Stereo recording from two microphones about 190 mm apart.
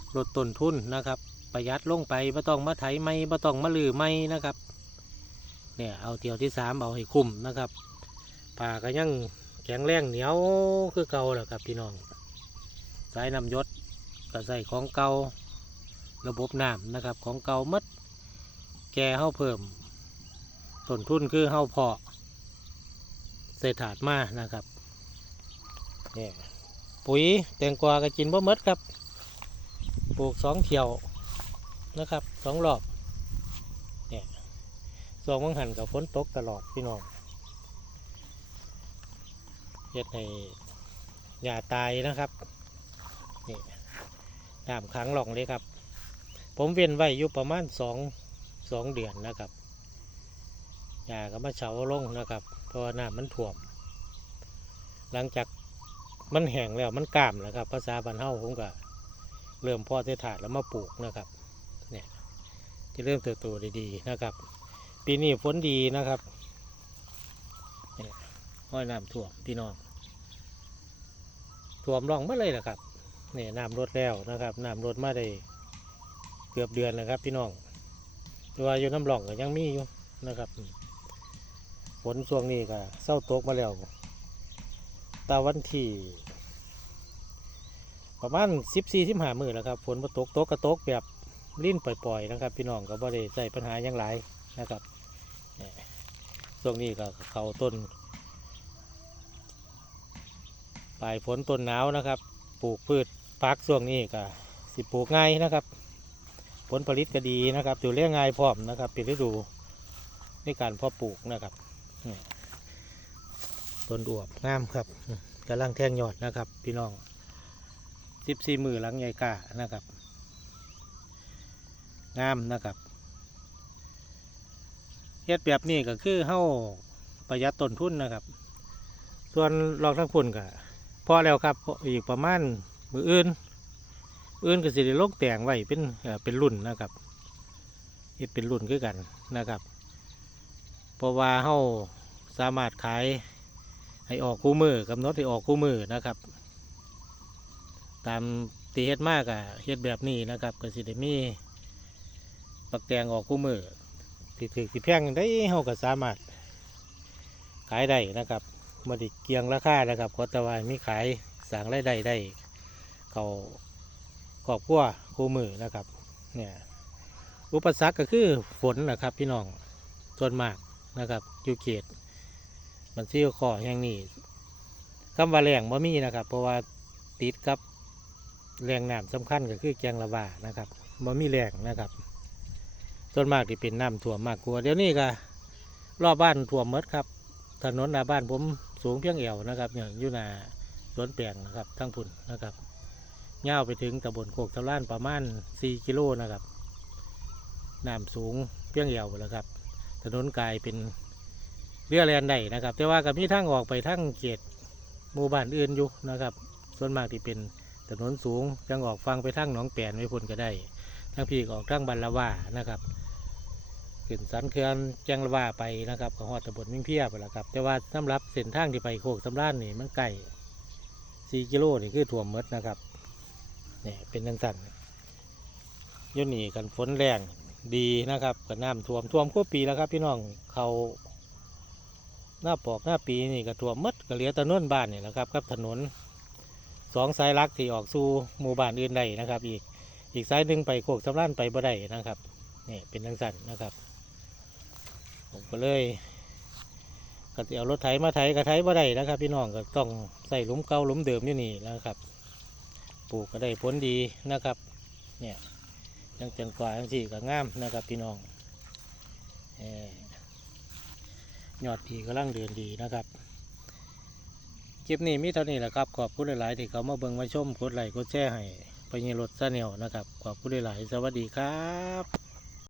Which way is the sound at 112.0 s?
30° right (ahead or behind).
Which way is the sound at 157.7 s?
5° right (ahead or behind).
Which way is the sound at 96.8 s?
5° right (ahead or behind).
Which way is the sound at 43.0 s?
25° right (ahead or behind).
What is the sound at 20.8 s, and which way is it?
Cricket, 5° right (ahead or behind).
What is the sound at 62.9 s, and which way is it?
Speech, 5° right (ahead or behind).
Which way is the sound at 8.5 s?
5° right (ahead or behind).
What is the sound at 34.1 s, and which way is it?
Speech, centre (ahead or behind).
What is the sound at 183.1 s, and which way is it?
Speech, 5° right (ahead or behind).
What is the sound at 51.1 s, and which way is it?
Speech, centre (ahead or behind).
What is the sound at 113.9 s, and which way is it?
Speech, centre (ahead or behind).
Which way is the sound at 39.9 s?
5° right (ahead or behind).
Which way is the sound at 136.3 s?
5° right (ahead or behind).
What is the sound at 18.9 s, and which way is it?
Cricket, 5° right (ahead or behind).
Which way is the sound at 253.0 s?
10° right (ahead or behind).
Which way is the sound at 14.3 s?
10° right (ahead or behind).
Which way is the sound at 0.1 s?
Centre (ahead or behind).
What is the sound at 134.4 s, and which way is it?
Cricket, 5° right (ahead or behind).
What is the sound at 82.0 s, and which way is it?
Speech, 10° right (ahead or behind).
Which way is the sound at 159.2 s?
10° right (ahead or behind).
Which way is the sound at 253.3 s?
Centre (ahead or behind).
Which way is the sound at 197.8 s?
10° right (ahead or behind).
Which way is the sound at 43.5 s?
5° right (ahead or behind).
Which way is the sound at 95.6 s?
30° right (ahead or behind).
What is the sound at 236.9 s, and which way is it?
Speech, 10° right (ahead or behind).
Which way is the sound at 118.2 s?
10° right (ahead or behind).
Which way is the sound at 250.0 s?
5° right (ahead or behind).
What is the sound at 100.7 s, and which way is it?
Speech, centre (ahead or behind).